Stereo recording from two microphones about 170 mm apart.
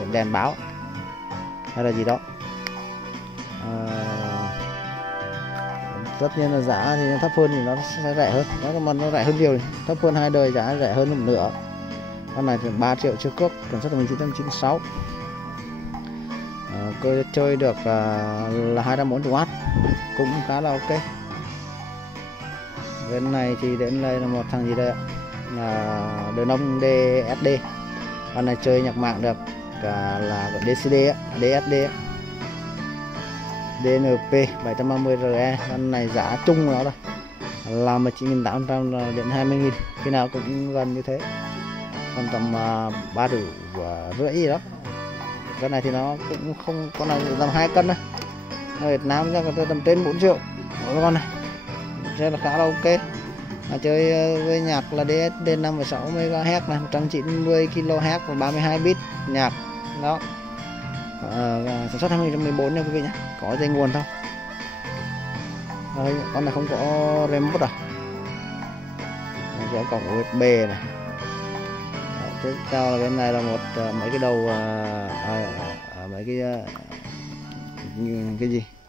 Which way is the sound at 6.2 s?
40° left (ahead or behind).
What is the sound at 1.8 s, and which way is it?
Speech, 10° left (ahead or behind).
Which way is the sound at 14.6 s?
20° left (ahead or behind).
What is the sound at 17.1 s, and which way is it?
Speech, 25° left (ahead or behind).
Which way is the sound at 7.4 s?
25° left (ahead or behind).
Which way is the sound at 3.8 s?
25° right (ahead or behind).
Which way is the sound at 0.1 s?
15° left (ahead or behind).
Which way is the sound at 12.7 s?
25° left (ahead or behind).